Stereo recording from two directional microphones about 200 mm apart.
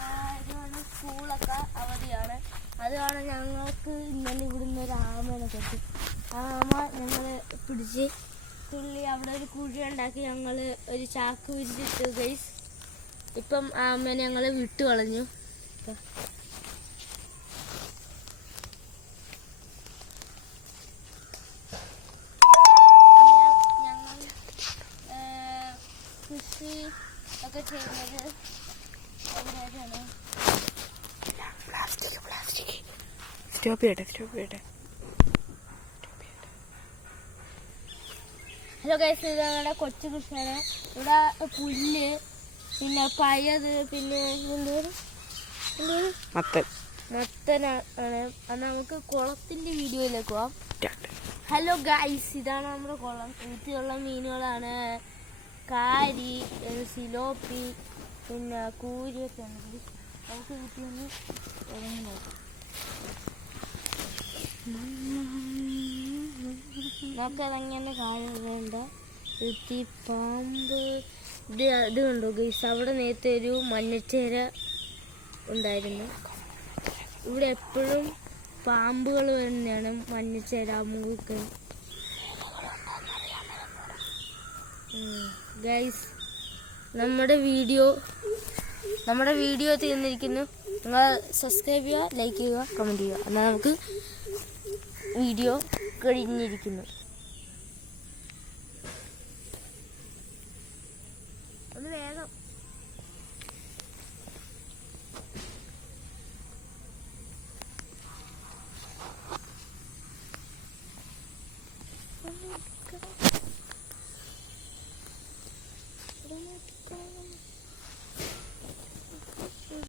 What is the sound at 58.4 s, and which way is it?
A woman's voice, 10° right (ahead or behind).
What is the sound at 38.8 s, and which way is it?
Speech, 5° right (ahead or behind).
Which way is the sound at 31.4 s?
15° right (ahead or behind).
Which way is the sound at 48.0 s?
60° right (ahead or behind).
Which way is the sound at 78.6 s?
60° right (ahead or behind).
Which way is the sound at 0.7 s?
10° left (ahead or behind).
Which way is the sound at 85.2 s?
50° right (ahead or behind).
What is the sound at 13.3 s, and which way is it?
A woman's voice, 55° left (ahead or behind).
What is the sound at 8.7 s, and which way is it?
Speech, 35° left (ahead or behind).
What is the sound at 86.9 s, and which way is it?
Speech, 55° right (ahead or behind).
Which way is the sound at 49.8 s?
20° right (ahead or behind).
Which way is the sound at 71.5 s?
55° right (ahead or behind).